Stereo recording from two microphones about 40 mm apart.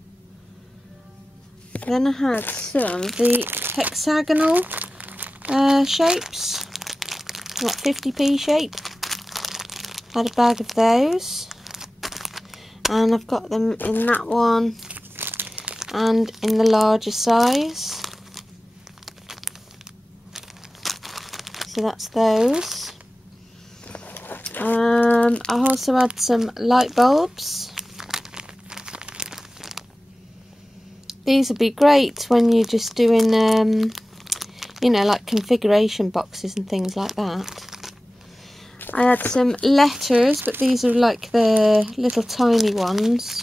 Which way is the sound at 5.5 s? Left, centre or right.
Centre.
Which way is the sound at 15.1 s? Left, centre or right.
Right.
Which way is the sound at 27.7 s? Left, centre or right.
Centre.